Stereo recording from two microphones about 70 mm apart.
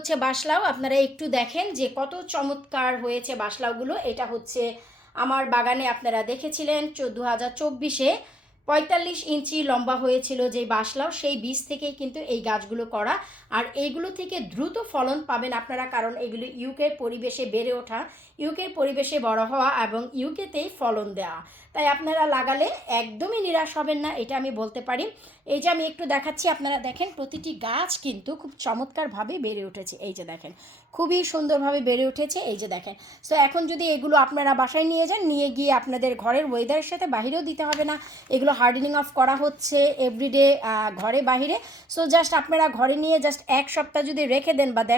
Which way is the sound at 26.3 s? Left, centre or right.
Right.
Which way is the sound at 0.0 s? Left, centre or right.
Centre.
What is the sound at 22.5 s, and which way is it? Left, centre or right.
A woman's voice, right.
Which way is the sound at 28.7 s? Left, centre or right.
Right.